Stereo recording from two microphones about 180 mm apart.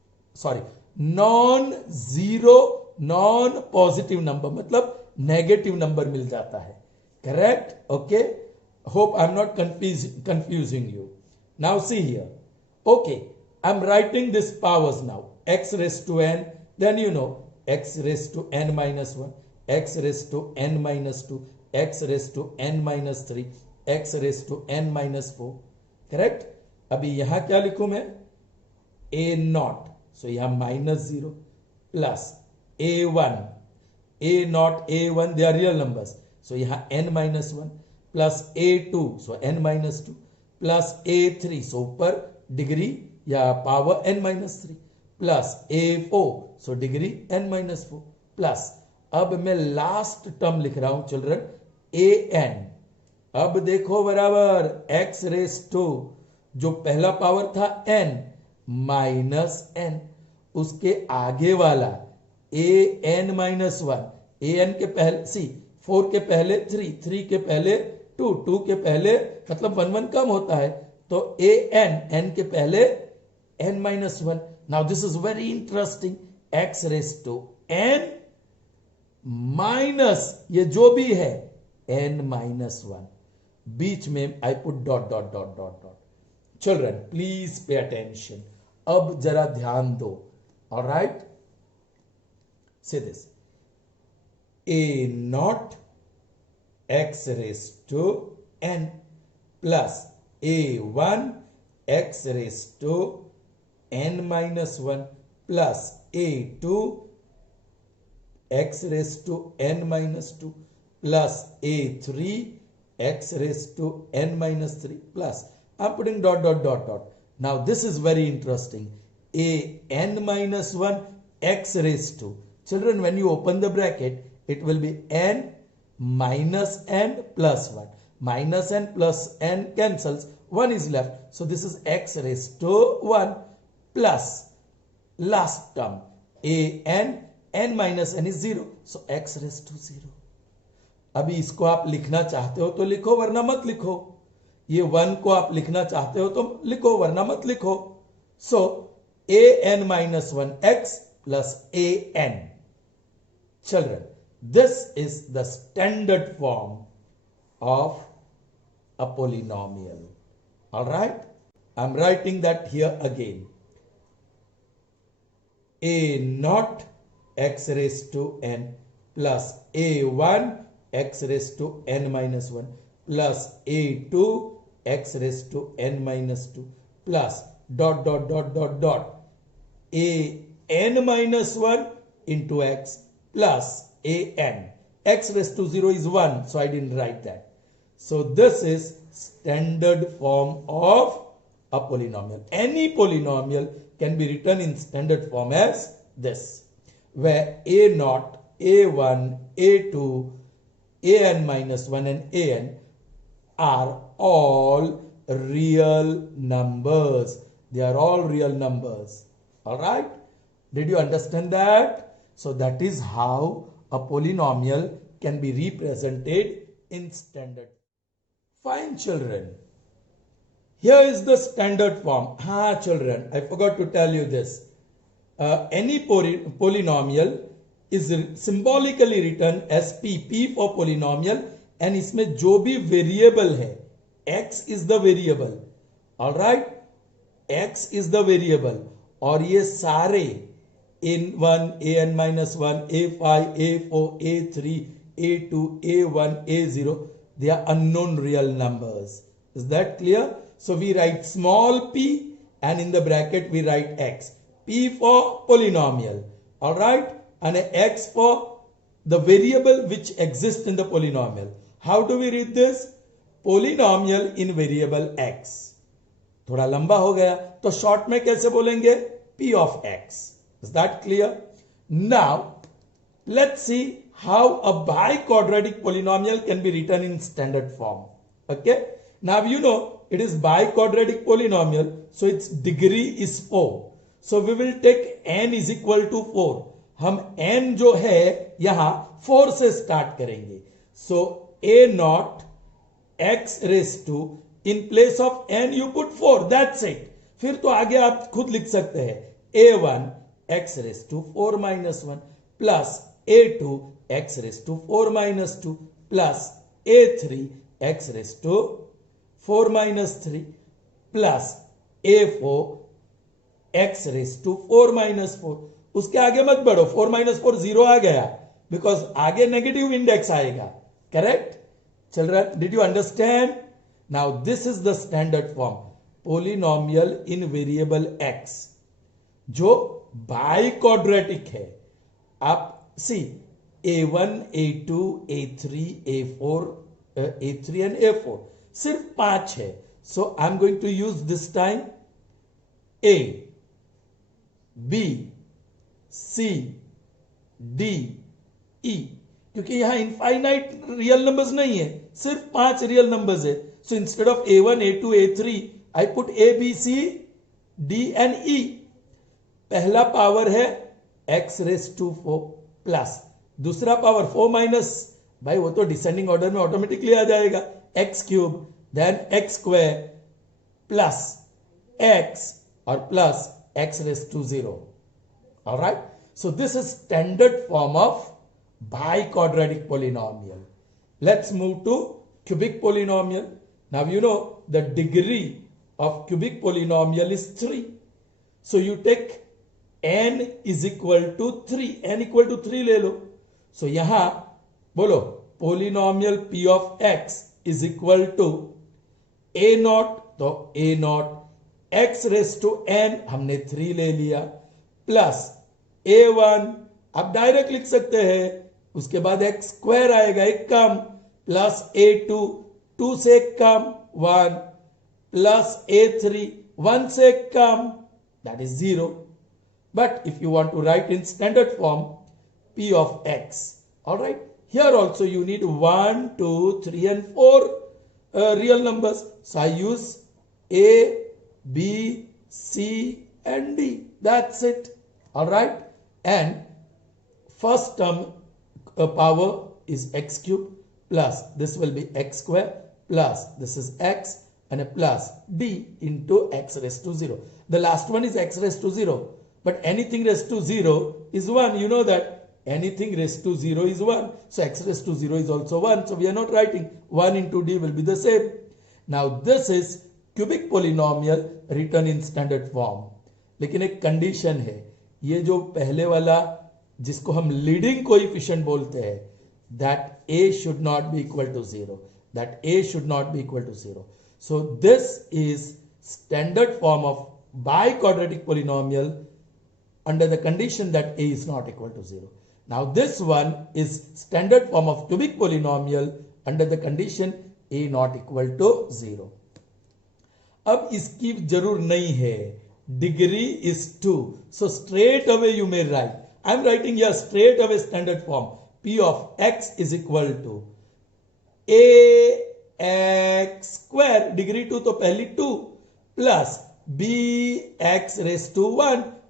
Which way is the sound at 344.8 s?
40° left (ahead or behind).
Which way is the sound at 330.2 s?
35° left (ahead or behind).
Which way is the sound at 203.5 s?
35° left (ahead or behind).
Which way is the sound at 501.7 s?
35° left (ahead or behind).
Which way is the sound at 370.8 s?
35° left (ahead or behind).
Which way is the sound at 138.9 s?
30° left (ahead or behind).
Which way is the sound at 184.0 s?
40° left (ahead or behind).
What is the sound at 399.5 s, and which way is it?
A man's voice, 35° left (ahead or behind).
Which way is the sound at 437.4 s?
35° left (ahead or behind).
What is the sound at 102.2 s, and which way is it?
Speech, 40° left (ahead or behind).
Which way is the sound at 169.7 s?
40° left (ahead or behind).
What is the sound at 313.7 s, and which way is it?
A man's voice, 40° left (ahead or behind).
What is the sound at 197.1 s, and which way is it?
A man's voice, 40° left (ahead or behind).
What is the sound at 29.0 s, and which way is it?
Speech, 40° left (ahead or behind).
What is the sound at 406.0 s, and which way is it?
A man's voice, 40° left (ahead or behind).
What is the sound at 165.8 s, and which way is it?
Speech, 40° left (ahead or behind).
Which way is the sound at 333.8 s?
35° left (ahead or behind).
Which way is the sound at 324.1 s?
35° left (ahead or behind).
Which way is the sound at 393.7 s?
40° left (ahead or behind).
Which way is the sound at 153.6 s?
35° left (ahead or behind).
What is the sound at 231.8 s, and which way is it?
A man's voice, 40° left (ahead or behind).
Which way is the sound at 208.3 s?
35° left (ahead or behind).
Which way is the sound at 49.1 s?
30° left (ahead or behind).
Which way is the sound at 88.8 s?
25° left (ahead or behind).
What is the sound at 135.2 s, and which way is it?
A man's voice, 30° left (ahead or behind).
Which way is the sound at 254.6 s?
40° left (ahead or behind).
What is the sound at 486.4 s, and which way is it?
A man's voice, 35° left (ahead or behind).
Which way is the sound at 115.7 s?
35° left (ahead or behind).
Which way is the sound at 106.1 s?
35° left (ahead or behind).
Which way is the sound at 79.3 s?
25° left (ahead or behind).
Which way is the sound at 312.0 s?
40° left (ahead or behind).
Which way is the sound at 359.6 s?
35° left (ahead or behind).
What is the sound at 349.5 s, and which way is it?
A man's voice, 30° left (ahead or behind).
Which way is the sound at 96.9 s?
40° left (ahead or behind).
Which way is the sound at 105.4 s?
35° left (ahead or behind).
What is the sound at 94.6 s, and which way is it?
Speech, 40° left (ahead or behind).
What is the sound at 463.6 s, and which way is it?
Speech, 30° left (ahead or behind).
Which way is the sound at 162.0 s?
35° left (ahead or behind).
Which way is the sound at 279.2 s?
35° left (ahead or behind).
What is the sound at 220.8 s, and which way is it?
Speech, 35° left (ahead or behind).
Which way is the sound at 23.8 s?
35° left (ahead or behind).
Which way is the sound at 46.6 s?
35° left (ahead or behind).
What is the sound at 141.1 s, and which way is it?
A man's voice, 30° left (ahead or behind).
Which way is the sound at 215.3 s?
35° left (ahead or behind).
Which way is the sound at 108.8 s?
35° left (ahead or behind).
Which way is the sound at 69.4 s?
35° left (ahead or behind).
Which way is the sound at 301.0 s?
40° left (ahead or behind).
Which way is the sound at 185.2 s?
40° left (ahead or behind).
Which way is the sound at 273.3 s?
40° left (ahead or behind).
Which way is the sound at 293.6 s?
40° left (ahead or behind).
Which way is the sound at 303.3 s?
40° left (ahead or behind).